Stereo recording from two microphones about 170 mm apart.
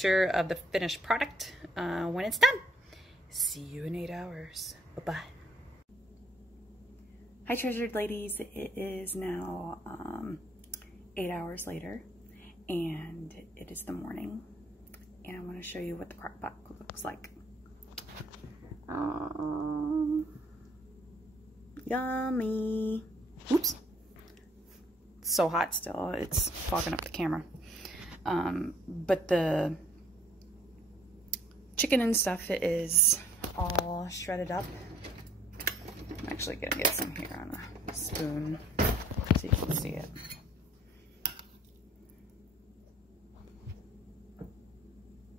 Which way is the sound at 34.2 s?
15° left (ahead or behind).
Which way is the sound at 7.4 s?
10° left (ahead or behind).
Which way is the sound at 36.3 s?
15° left (ahead or behind).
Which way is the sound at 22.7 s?
10° left (ahead or behind).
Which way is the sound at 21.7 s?
10° left (ahead or behind).